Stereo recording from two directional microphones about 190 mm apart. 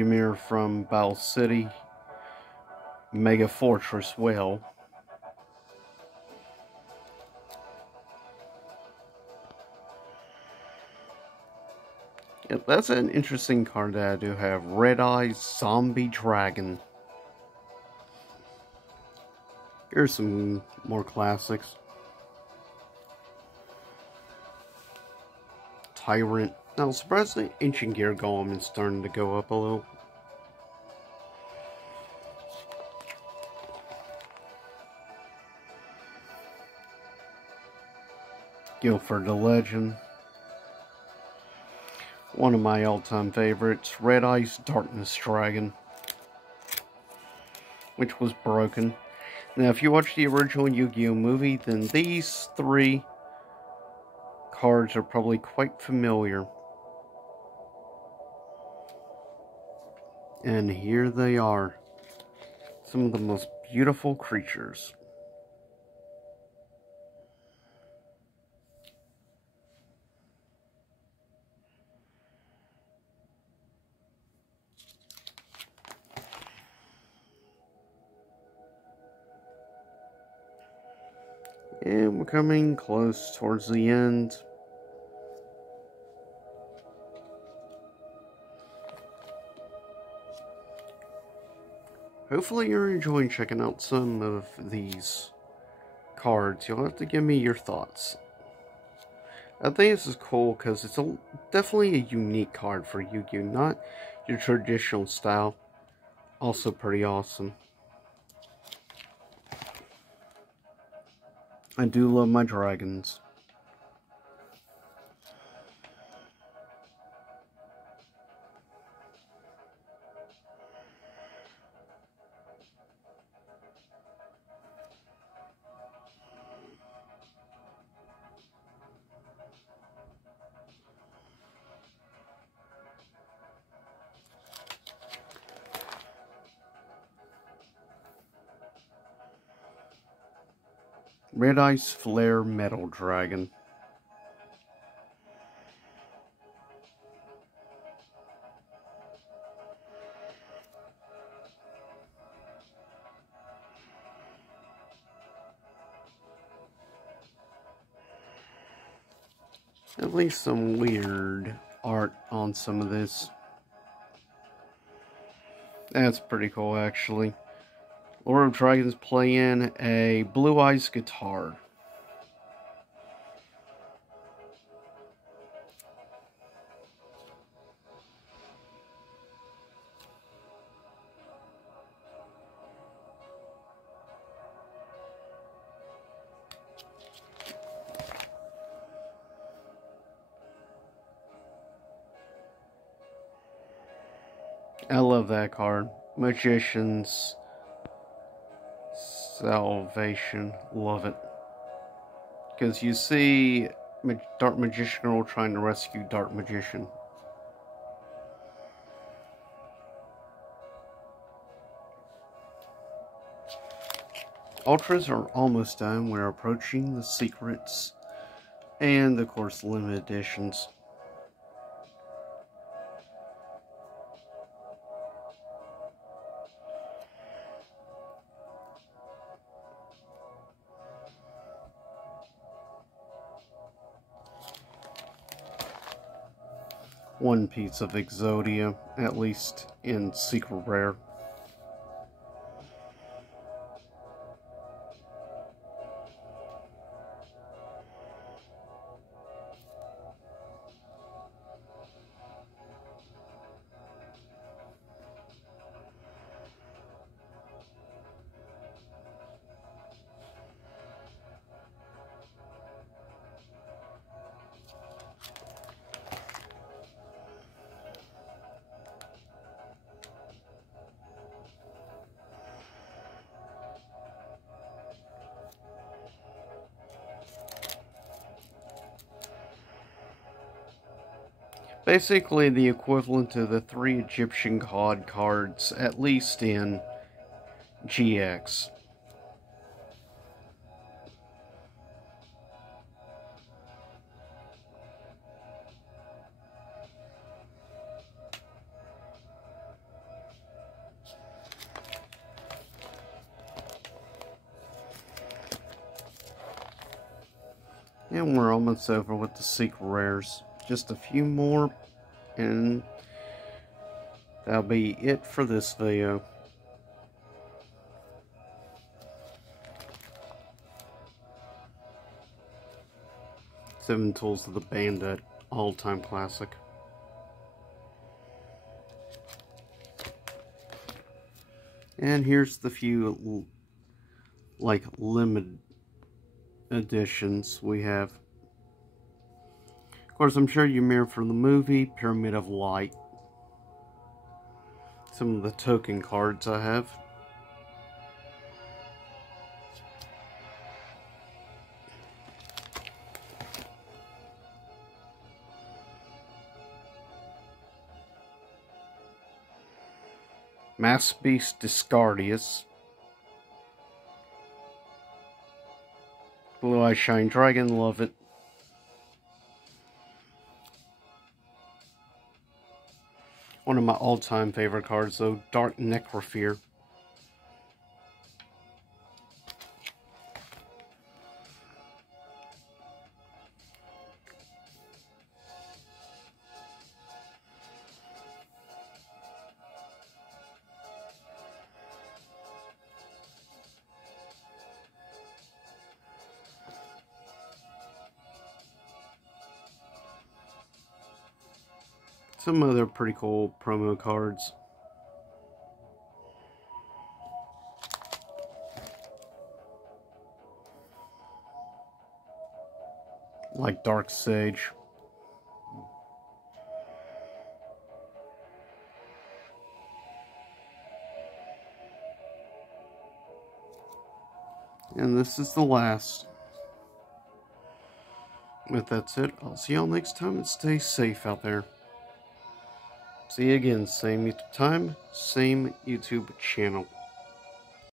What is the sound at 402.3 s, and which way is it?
Speech, 10° left (ahead or behind).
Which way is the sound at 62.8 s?
10° left (ahead or behind).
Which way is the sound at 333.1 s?
10° right (ahead or behind).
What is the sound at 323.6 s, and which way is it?
Speech, 10° left (ahead or behind).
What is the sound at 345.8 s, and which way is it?
Speech, 10° left (ahead or behind).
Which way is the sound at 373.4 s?
10° left (ahead or behind).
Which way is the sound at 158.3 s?
10° left (ahead or behind).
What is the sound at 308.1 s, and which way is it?
Speech, 5° left (ahead or behind).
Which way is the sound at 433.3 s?
10° left (ahead or behind).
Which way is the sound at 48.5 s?
5° left (ahead or behind).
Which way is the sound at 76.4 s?
5° left (ahead or behind).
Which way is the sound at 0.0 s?
5° left (ahead or behind).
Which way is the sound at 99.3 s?
10° left (ahead or behind).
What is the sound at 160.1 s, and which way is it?
Speech, 10° left (ahead or behind).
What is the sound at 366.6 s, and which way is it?
Speech, 5° left (ahead or behind).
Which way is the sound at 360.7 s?
10° left (ahead or behind).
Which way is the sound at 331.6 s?
10° left (ahead or behind).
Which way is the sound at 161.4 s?
5° left (ahead or behind).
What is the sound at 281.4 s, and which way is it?
Speech, 10° left (ahead or behind).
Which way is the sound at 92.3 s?
10° left (ahead or behind).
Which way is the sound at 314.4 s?
5° left (ahead or behind).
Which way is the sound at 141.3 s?
10° left (ahead or behind).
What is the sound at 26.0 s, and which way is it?
Speech, 5° left (ahead or behind).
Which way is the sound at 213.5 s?
5° left (ahead or behind).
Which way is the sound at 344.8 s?
10° left (ahead or behind).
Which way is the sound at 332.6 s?
5° left (ahead or behind).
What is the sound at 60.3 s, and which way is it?
Speech, 10° left (ahead or behind).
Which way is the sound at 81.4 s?
5° left (ahead or behind).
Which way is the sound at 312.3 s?
5° left (ahead or behind).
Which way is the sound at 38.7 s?
10° left (ahead or behind).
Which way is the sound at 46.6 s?
35° left (ahead or behind).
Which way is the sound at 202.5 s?
5° left (ahead or behind).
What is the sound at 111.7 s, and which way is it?
Speech, 10° left (ahead or behind).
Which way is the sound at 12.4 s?
5° left (ahead or behind).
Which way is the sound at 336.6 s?
10° left (ahead or behind).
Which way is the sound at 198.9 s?
5° left (ahead or behind).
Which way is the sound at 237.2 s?
5° left (ahead or behind).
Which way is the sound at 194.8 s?
5° left (ahead or behind).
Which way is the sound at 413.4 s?
5° left (ahead or behind).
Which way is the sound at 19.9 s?
5° left (ahead or behind).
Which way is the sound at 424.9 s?
10° left (ahead or behind).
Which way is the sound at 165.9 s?
5° left (ahead or behind).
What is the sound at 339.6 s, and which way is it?
Speech, 10° left (ahead or behind).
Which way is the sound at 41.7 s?
5° left (ahead or behind).